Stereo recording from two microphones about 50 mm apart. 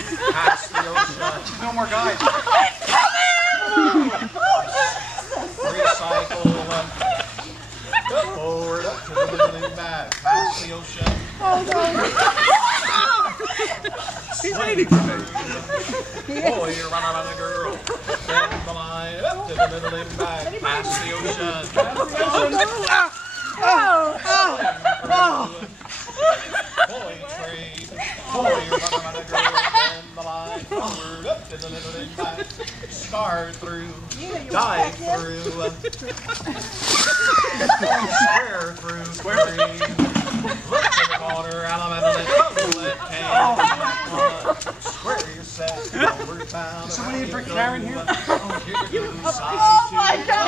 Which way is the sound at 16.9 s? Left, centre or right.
Left.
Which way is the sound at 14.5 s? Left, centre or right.
Left.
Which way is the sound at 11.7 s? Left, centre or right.
Centre.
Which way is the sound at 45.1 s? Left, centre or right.
Centre.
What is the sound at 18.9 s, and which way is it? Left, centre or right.
A man's voice, centre.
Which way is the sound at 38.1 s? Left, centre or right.
Left.